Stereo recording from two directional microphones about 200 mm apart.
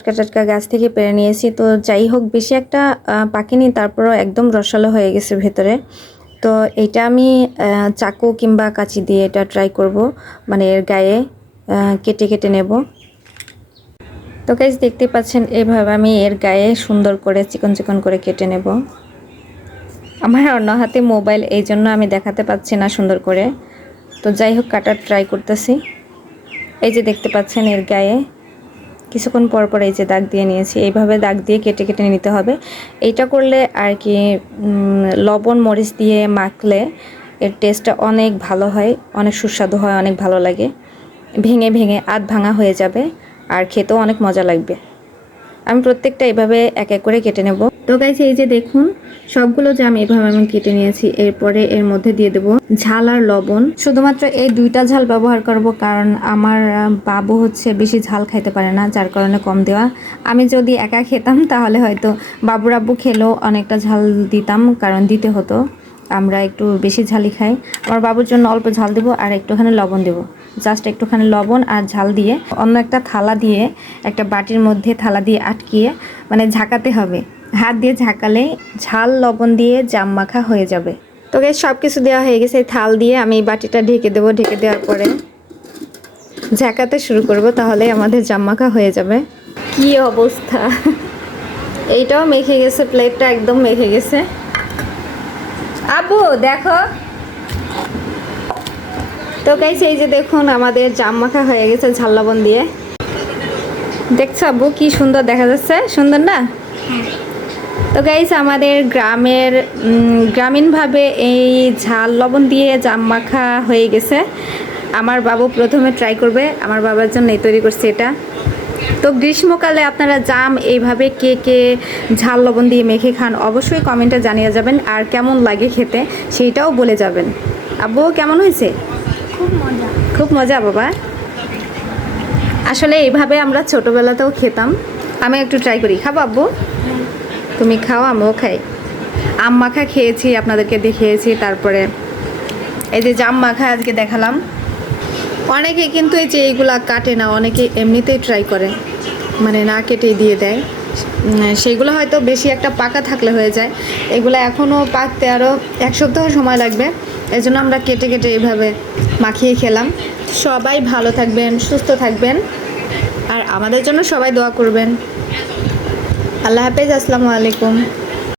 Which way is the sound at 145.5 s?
20° right (ahead or behind).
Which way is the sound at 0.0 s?
5° left (ahead or behind).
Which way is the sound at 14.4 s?
Centre (ahead or behind).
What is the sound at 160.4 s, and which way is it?
A woman's voice, 30° right (ahead or behind).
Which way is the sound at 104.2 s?
5° right (ahead or behind).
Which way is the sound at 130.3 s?
10° right (ahead or behind).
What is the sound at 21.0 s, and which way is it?
A woman's voice, 5° right (ahead or behind).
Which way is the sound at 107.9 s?
5° right (ahead or behind).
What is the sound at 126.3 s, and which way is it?
A woman's voice, 15° right (ahead or behind).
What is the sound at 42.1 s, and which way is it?
A woman's voice, centre (ahead or behind).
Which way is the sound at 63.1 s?
10° left (ahead or behind).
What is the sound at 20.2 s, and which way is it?
Speech, centre (ahead or behind).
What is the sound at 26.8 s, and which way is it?
A woman's voice, 5° left (ahead or behind).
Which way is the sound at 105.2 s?
5° right (ahead or behind).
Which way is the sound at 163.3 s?
30° right (ahead or behind).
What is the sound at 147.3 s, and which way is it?
A woman's voice, 20° right (ahead or behind).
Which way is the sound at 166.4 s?
20° right (ahead or behind).